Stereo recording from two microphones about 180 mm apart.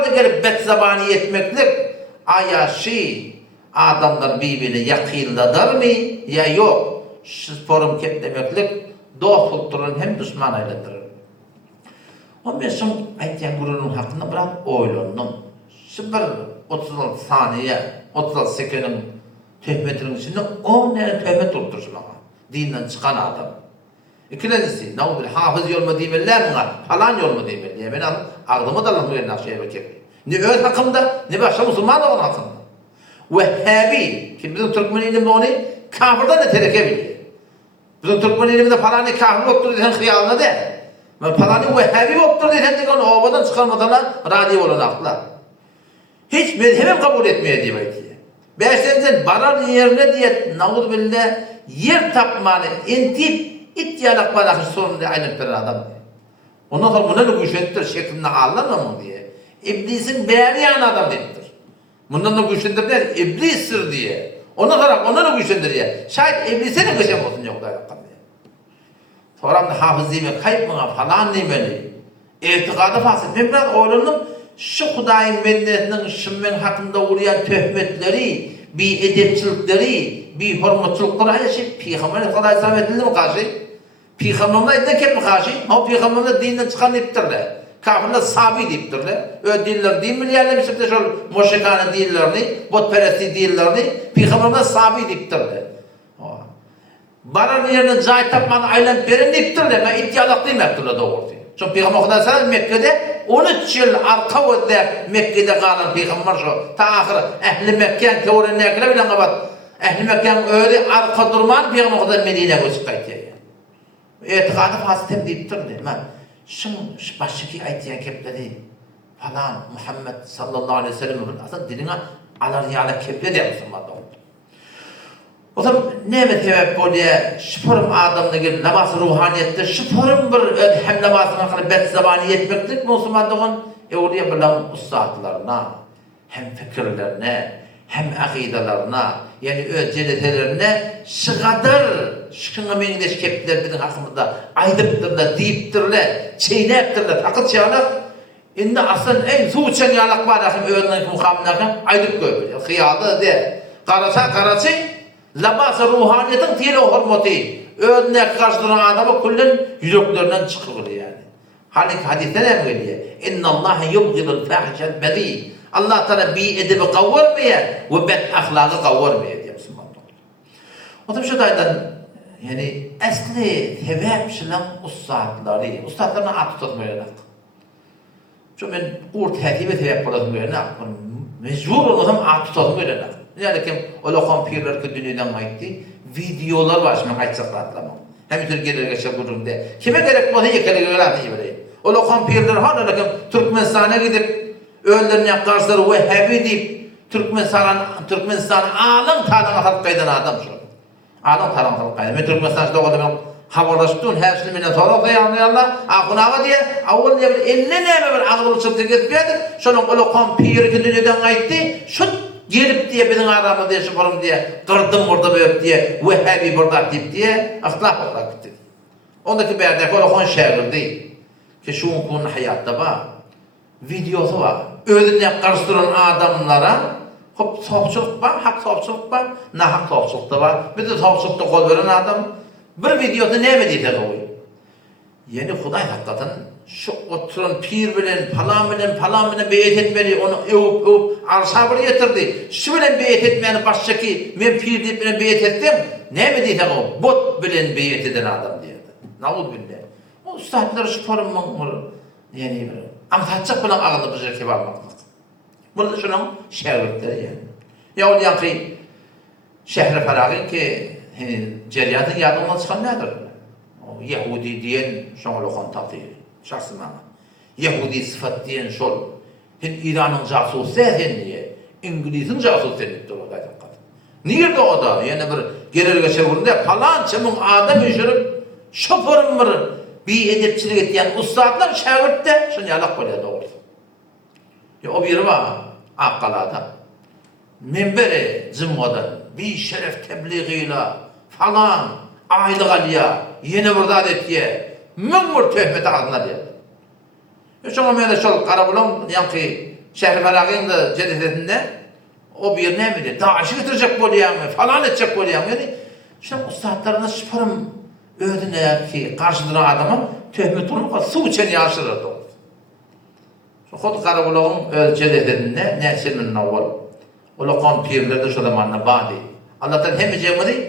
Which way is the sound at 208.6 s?
Centre (ahead or behind).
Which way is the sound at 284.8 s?
50° right (ahead or behind).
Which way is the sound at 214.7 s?
50° right (ahead or behind).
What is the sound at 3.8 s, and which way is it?
A man's voice, 50° right (ahead or behind).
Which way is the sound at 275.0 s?
Centre (ahead or behind).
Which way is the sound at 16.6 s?
Centre (ahead or behind).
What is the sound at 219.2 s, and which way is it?
A man's voice, centre (ahead or behind).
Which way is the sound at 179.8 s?
Centre (ahead or behind).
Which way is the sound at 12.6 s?
Centre (ahead or behind).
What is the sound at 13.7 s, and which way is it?
A man's voice, 50° right (ahead or behind).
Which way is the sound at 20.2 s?
50° right (ahead or behind).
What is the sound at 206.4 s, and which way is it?
A man's voice, 50° right (ahead or behind).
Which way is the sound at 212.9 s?
Centre (ahead or behind).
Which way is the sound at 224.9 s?
50° right (ahead or behind).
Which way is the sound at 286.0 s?
Centre (ahead or behind).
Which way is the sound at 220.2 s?
50° right (ahead or behind).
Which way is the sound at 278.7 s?
Centre (ahead or behind).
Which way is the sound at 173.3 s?
50° right (ahead or behind).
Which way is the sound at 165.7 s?
Centre (ahead or behind).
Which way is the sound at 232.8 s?
Centre (ahead or behind).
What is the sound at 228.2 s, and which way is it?
A man's voice, centre (ahead or behind).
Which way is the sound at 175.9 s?
Centre (ahead or behind).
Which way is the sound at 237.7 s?
50° right (ahead or behind).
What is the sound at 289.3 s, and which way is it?
A man's voice, centre (ahead or behind).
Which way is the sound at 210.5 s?
50° right (ahead or behind).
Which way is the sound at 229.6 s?
50° right (ahead or behind).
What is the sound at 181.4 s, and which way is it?
A man's voice, 50° right (ahead or behind).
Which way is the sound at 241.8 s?
Centre (ahead or behind).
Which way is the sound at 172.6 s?
Centre (ahead or behind).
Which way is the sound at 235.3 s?
Centre (ahead or behind).